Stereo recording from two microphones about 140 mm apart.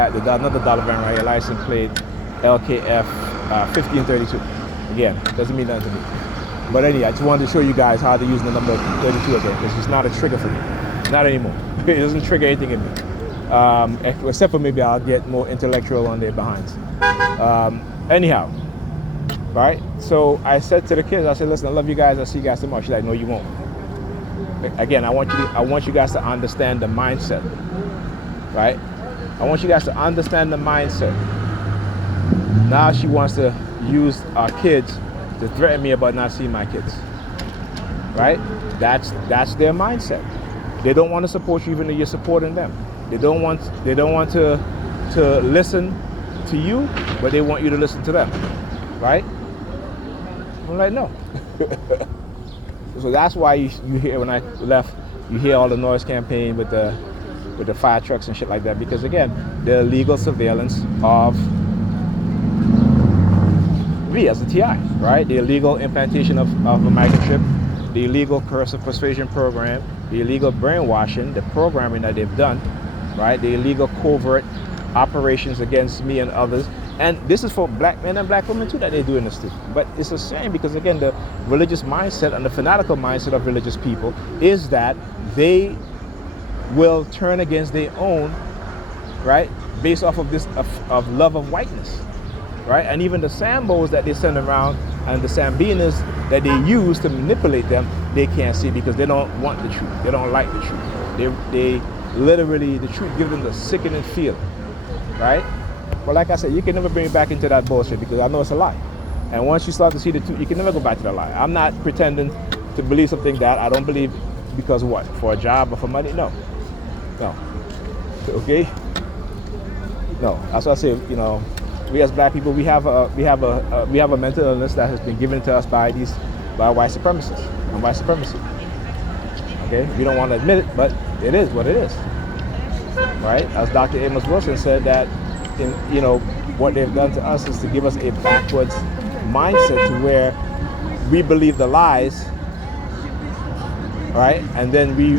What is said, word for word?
We got another dollar van right here, license plate L K F uh, fifteen thirty-two. Again, doesn't mean nothing to me. But anyway, I just wanted to show you guys how to use the number thirty-two again, because it's not a trigger for me. Not anymore. It doesn't trigger anything in me. Um, except for maybe I'll get more intellectual on their behinds. Um, anyhow, right? So I said to the kids, I said, listen, I love you guys. I'll see you guys tomorrow. She's like, no, you won't. Again, I want you to, I want you guys to understand the mindset, right? I want you guys to understand the mindset. Now she wants to use our kids to threaten me about not seeing my kids, right? That's that's their mindset. They don't want to support you even though you're supporting them. They don't want they don't want to to listen to you, but they want you to listen to them, right? I'm like, no. So that's why you, you hear when I left, you hear all the noise campaign with the with the fire trucks and shit like that, because again, the illegal surveillance of me as a T I, right? The illegal implantation of, of a microchip, the illegal coercive persuasion program, the illegal brainwashing, the programming that they've done, right? The illegal covert operations against me and others. And this is for black men and black women too that they do in this too. But it's a shame because again, the religious mindset and the fanatical mindset of religious people is that they will turn against their own, right? Based off of this, of, of love of whiteness, right? And even the Sambos that they send around and the Sambinas that they use to manipulate them, they can't see because they don't want the truth. They don't like the truth. They, they literally, the truth gives them the sickening feeling, right? But like I said, you can never bring me back into that bullshit because I know it's a lie. And once you start to see the truth, you can never go back to the lie. I'm not pretending to believe something that I don't believe because what? For a job or for money? No. No. Okay? No. That's what I say, you know, we as black people, we have a we have a, a we have a mental illness that has been given to us by these by white supremacists and white supremacy. Okay? We don't want to admit it, but it is what it is. Right? As Doctor Amos Wilson said that in, you know, what they've done to us is to give us a backwards mindset to where we believe the lies, right? And then we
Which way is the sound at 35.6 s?
70° left (ahead or behind).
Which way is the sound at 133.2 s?
55° left (ahead or behind).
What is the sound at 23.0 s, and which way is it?
Speech, 45° left (ahead or behind).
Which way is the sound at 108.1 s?
55° left (ahead or behind).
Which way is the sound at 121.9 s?
45° left (ahead or behind).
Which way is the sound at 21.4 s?
80° left.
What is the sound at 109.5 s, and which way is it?
Speech, 25° left (ahead or behind).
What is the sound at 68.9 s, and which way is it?
Speech, 90° left.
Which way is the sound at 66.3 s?
75° left (ahead or behind).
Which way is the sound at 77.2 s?
90° left.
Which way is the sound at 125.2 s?
50° left (ahead or behind).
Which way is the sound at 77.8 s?
70° left (ahead or behind).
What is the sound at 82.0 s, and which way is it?
Speech, 85° left.